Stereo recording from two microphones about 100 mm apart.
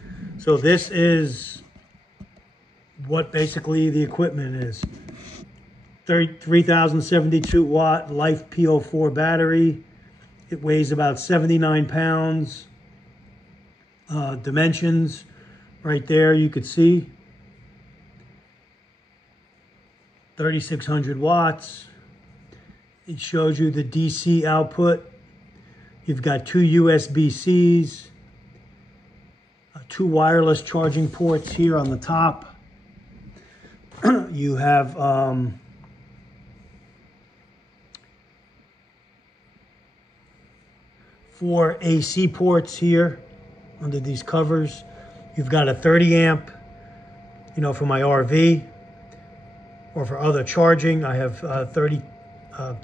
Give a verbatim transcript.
So this is what basically the equipment is. three thousand seventy-two watt Life P O four battery. It weighs about seventy-nine pounds. Uh, dimensions right there you could see. thirty-six hundred watts. It shows you the D C output. You've got two U S B Cs, uh, two wireless charging ports here on the top. You have um, four A C ports here under these covers. You've got a thirty amp, you know, for my R V or for other charging. I have uh, thirty, uh,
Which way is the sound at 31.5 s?
45° left (ahead or behind).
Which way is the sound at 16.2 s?
50° left (ahead or behind).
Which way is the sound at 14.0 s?
30° left (ahead or behind).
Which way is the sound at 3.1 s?
30° left (ahead or behind).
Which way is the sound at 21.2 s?
50° left (ahead or behind).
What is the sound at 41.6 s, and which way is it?
Speech, 30° left (ahead or behind).